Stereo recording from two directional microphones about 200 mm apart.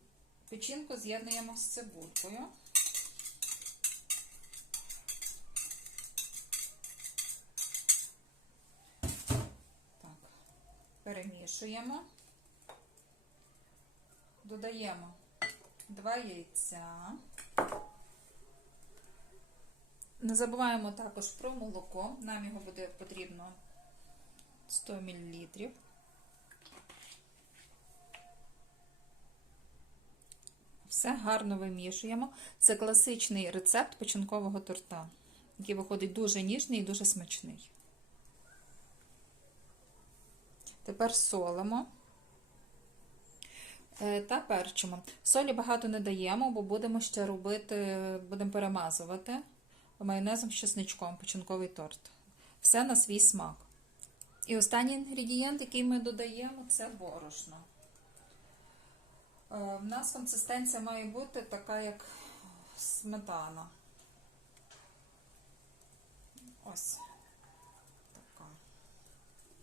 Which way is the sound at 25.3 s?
35° right (ahead or behind).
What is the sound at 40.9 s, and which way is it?
Speech, 20° right (ahead or behind).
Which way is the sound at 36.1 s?
25° right (ahead or behind).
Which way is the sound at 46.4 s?
20° right (ahead or behind).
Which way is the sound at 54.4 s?
25° right (ahead or behind).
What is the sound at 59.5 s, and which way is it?
A woman's voice, 30° right (ahead or behind).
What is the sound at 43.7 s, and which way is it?
Speech, 35° right (ahead or behind).